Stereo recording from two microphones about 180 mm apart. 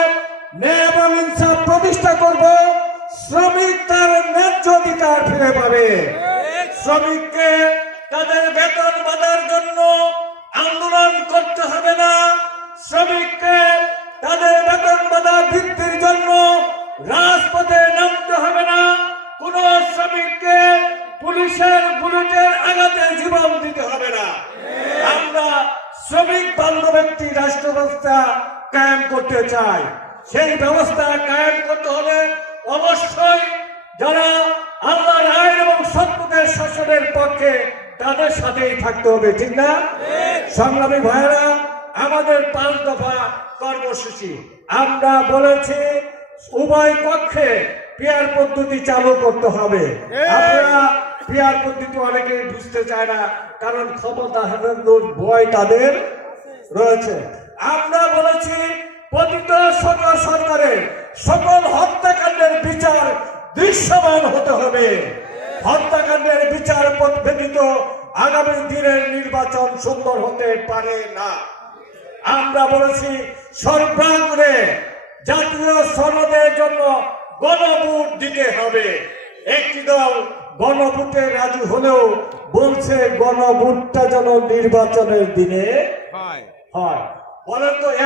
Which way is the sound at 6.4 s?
Centre (ahead or behind).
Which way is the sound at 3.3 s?
20° left (ahead or behind).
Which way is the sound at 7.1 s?
15° left (ahead or behind).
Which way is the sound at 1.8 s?
15° left (ahead or behind).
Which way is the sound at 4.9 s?
15° left (ahead or behind).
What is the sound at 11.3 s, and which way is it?
A man's voice, 15° left (ahead or behind).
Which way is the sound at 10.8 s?
15° left (ahead or behind).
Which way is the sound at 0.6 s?
25° left (ahead or behind).